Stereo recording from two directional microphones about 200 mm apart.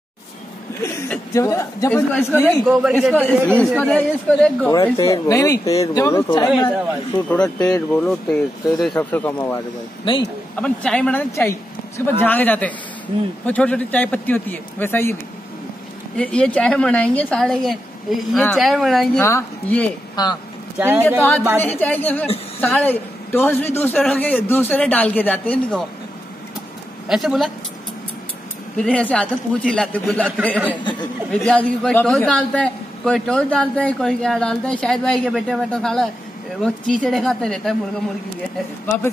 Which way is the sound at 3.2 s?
5° left (ahead or behind).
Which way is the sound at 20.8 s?
10° right (ahead or behind).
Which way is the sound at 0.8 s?
10° left (ahead or behind).